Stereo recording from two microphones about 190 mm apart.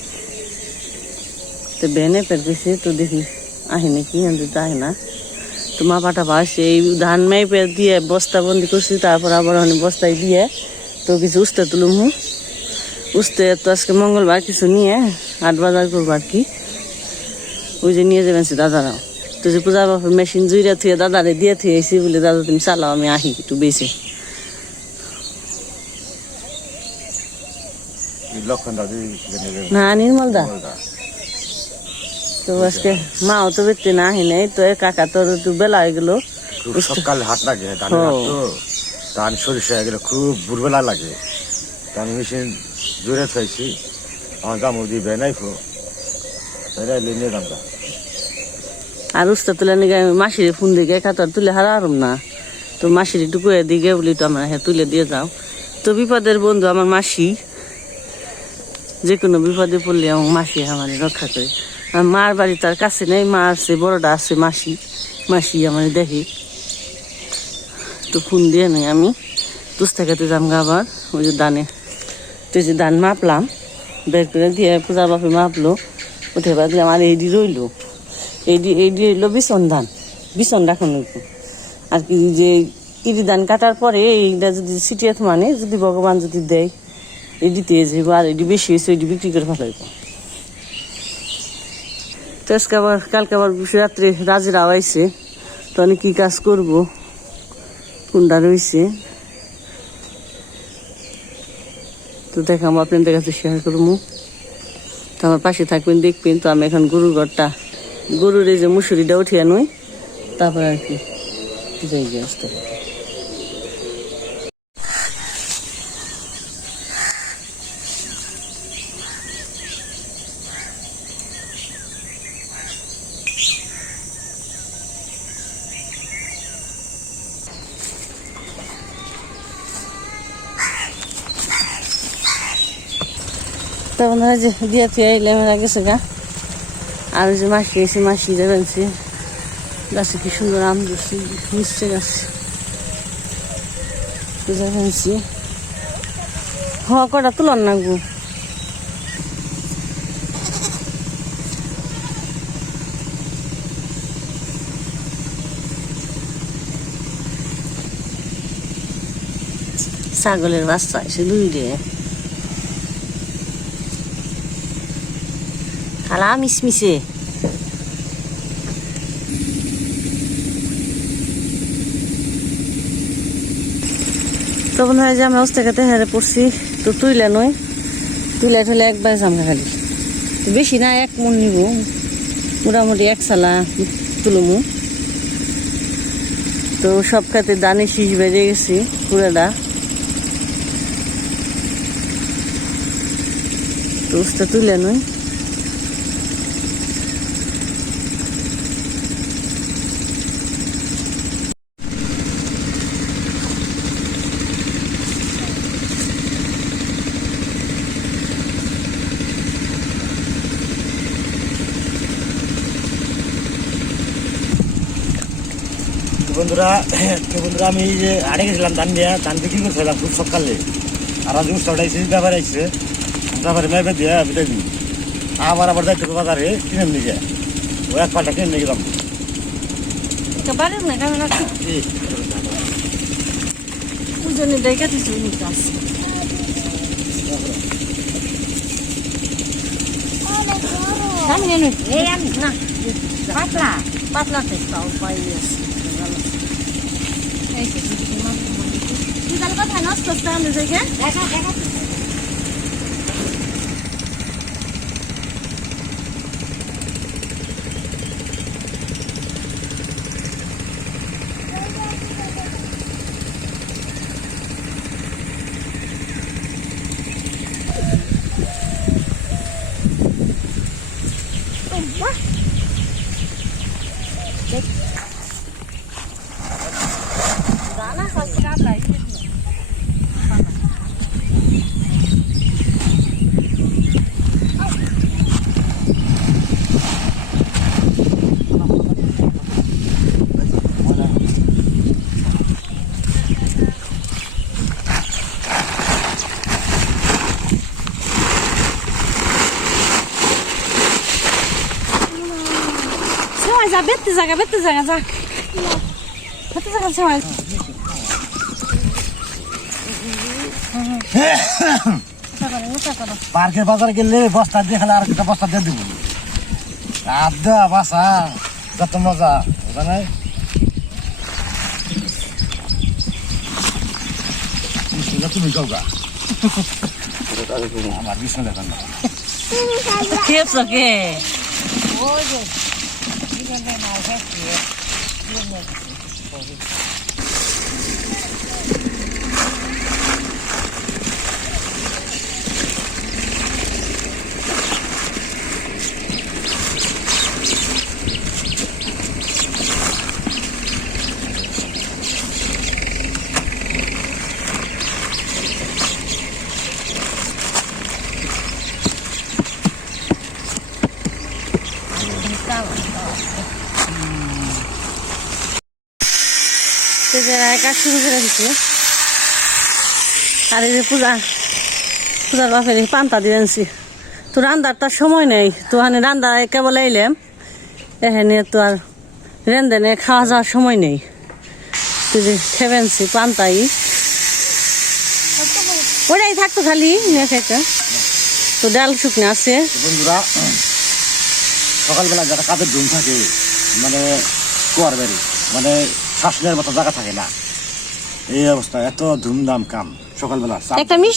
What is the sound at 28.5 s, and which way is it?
Speech, 15° right (ahead or behind).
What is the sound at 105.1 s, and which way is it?
Speech, 5° right (ahead or behind).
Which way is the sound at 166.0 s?
Centre (ahead or behind).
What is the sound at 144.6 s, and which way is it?
Speech, 20° right (ahead or behind).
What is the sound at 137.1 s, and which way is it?
Speech, 10° right (ahead or behind).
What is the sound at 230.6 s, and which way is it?
Speech, centre (ahead or behind).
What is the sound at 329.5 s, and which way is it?
Speech, centre (ahead or behind).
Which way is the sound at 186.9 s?
10° right (ahead or behind).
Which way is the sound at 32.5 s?
15° right (ahead or behind).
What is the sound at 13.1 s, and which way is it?
Speech, centre (ahead or behind).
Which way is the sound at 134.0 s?
20° right (ahead or behind).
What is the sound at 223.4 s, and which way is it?
Speech, 10° right (ahead or behind).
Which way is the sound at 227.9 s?
5° right (ahead or behind).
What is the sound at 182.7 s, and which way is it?
Speech, 30° right (ahead or behind).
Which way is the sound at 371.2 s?
40° left (ahead or behind).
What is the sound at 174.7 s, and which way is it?
Speech, 15° right (ahead or behind).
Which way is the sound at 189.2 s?
10° right (ahead or behind).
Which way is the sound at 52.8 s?
Centre (ahead or behind).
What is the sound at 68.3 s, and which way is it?
Speech, 5° left (ahead or behind).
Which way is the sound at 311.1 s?
5° right (ahead or behind).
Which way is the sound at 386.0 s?
10° right (ahead or behind).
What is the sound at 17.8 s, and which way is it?
Speech, centre (ahead or behind).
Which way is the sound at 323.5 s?
15° left (ahead or behind).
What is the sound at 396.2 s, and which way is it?
Speech, 10° right (ahead or behind).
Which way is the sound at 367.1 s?
10° right (ahead or behind).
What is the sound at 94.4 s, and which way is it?
Speech, 15° right (ahead or behind).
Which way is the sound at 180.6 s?
35° right (ahead or behind).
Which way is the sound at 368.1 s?
Centre (ahead or behind).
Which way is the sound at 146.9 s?
15° right (ahead or behind).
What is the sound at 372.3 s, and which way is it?
Speech, 20° right (ahead or behind).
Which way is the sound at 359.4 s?
25° left (ahead or behind).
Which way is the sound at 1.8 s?
5° left (ahead or behind).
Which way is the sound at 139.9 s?
10° right (ahead or behind).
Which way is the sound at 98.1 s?
15° right (ahead or behind).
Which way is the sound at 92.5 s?
10° right (ahead or behind).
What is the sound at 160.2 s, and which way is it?
Speech, centre (ahead or behind).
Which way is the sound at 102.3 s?
15° right (ahead or behind).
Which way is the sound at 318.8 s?
20° right (ahead or behind).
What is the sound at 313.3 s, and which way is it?
Speech, 15° right (ahead or behind).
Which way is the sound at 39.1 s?
5° right (ahead or behind).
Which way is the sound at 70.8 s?
Centre (ahead or behind).